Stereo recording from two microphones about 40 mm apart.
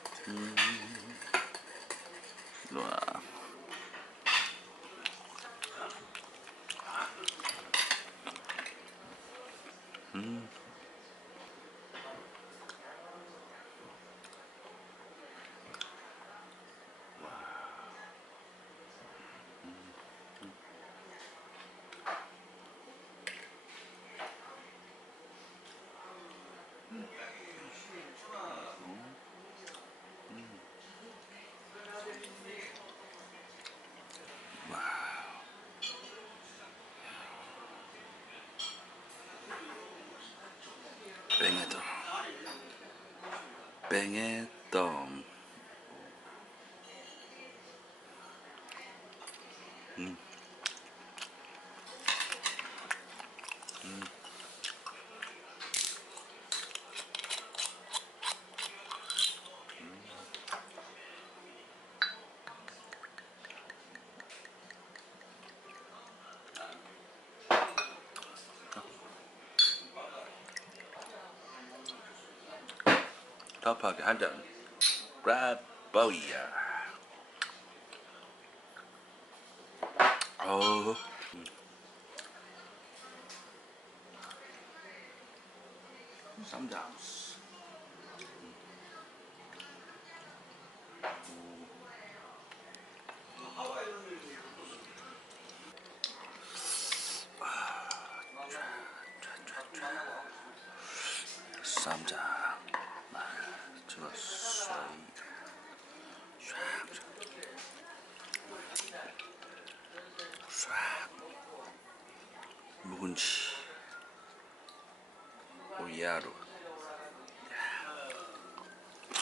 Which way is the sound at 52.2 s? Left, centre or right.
Centre.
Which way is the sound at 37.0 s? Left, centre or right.
Centre.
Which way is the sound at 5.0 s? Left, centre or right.
Centre.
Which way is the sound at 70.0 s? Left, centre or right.
Centre.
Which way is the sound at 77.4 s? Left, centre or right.
Centre.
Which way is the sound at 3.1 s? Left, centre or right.
Centre.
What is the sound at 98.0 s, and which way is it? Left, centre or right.
Music, centre.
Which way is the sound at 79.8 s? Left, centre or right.
Centre.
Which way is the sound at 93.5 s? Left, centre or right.
Centre.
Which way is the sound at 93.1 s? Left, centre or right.
Centre.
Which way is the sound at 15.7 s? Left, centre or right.
Centre.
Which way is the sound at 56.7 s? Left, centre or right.
Centre.